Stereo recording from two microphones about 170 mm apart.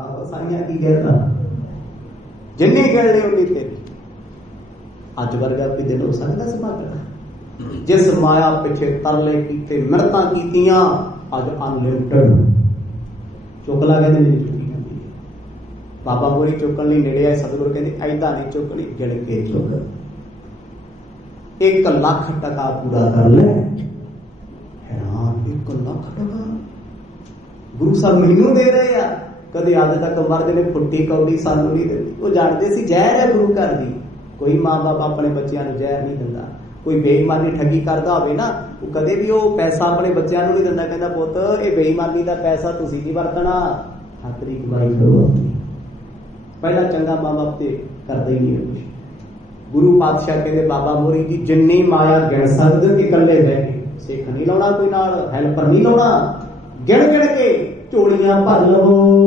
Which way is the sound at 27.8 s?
20° left (ahead or behind).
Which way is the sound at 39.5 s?
15° left (ahead or behind).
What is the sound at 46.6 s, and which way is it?
A man's voice, 20° left (ahead or behind).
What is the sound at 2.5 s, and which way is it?
A man's voice, 20° left (ahead or behind).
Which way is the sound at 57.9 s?
15° left (ahead or behind).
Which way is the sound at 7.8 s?
20° left (ahead or behind).